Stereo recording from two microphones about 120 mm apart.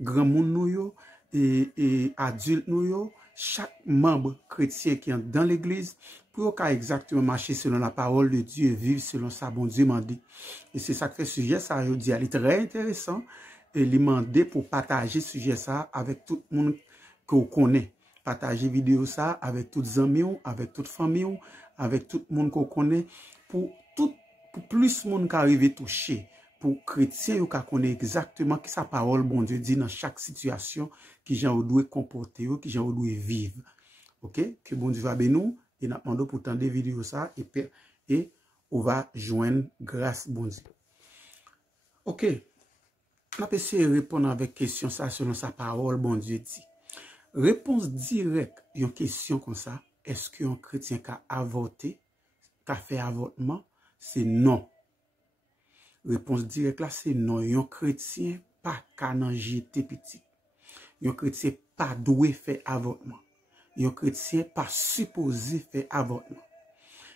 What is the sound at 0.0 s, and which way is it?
Speech, 20° right (ahead or behind).